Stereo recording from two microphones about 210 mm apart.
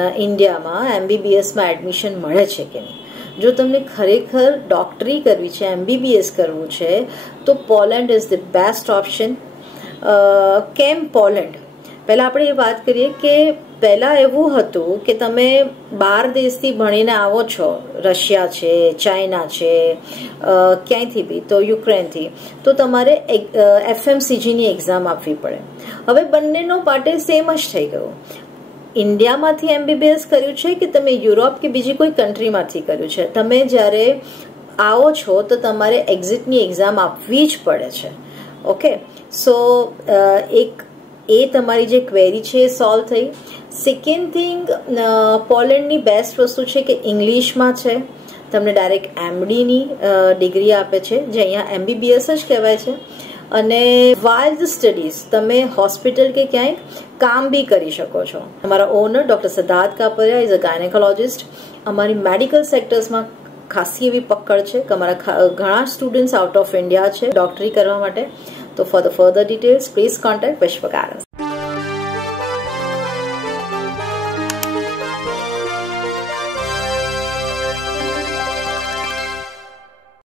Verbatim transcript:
ઇન્ડિયામાં એમબીબીએસમાં એડમિશન મળે છે કે નહીં. જો તમને ખરેખર ડોક્ટરી કરવી છે, એમબીબીએસ કરવું છે, તો Poland is the best option. કેમ પોલેન્ડ? પહેલાં આપણે એ વાત કરીએ કે પહેલાં એવું હતું કે તમે બહાર દેશથી ભણીને આવો છો, રશિયા છે, ચાઇના છે, ક્યાંયથી બી, તો યુક્રેનથી, તો તમારે એફએમસીજીની એક્ઝામ આપવી પડે. હવે બંનેનો પાર્ટે સેમ જ થઈ ગયું. ઇન્ડિયામાંથી એમબીબીએસ કર્યું છે કે તમે યુરોપ કે બીજી કોઈ કન્ટ્રીમાંથી કર્યું છે, તમે જ્યારે આવો છો તો તમારે એક્ઝિટની એક્ઝામ આપવી જ પડે છે. ઓકે, સો એક એ તમારી જે ક્વેરી છે એ સોલ્વ થઈ. સેકન્ડ થિંગ, પોલેન્ડની બેસ્ટ વસ્તુ છે કે ઇંગ્લિશમાં છે, તમને ડાયરેક્ટ એમડીની ડિગ્રી આપે છે, જે અહીંયા એમબીબીએસ જ કહેવાય છે. અને વાઇલ ધ સ્ટડીઝ તમે હોસ્પિટલ કે ક્યાંય કામ બી કરી શકો છો. અમારા honour doctor Siddharth Kapariya is a gynaecologist. અમારી મેડિકલ સેક્ટર્સમાં ખાસી એવી પકડ છે કે અમારા ઘણા સ્ટુડન્ટ્સ આઉટ ઓફ ઇન્ડિયા છે ડોક્ટરી કરવા માટે. તો for the further details please contact વિશ્વકારસ.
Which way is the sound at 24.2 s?
15° right (ahead or behind).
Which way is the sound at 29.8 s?
20° right (ahead or behind).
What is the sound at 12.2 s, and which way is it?
Speech, 20° right (ahead or behind).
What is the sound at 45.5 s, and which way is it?
A woman's voice, 20° right (ahead or behind).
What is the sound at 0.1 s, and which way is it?
A woman's voice, 20° right (ahead or behind).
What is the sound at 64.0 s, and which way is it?
Speech, 20° right (ahead or behind).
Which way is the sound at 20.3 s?
15° right (ahead or behind).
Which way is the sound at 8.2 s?
20° right (ahead or behind).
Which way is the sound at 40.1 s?
20° right (ahead or behind).